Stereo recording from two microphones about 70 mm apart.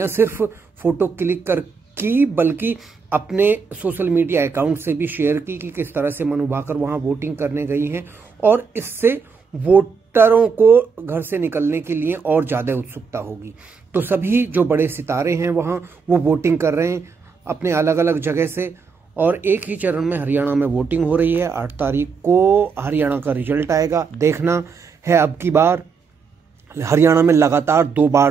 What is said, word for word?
सिर्फ photo click कर की बल्कि अपने सोशल मीडिया अकाउंट से भी शेयर की कि किस तरह से मनु भाकर वहां वोटिंग करने गई हैं और इससे वोटरों को घर से निकलने के लिए और ज़्यादा उत्सुकता होगी। तो सभी जो बड़े सितारे हैं वहां वो वोटिंग कर रहे हैं अपने अलग अलग जगह से और एक ही चरण में हरियाणा में वोटिंग हो रही है। आठ तारीख को हरियाणा का रिजल्ट आएगा। देखना है अब की बार हरियाणा में लगातार दो बार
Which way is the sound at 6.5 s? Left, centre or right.
Right.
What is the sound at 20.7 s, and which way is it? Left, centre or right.
Speech, centre.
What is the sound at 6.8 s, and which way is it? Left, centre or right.
Speech, right.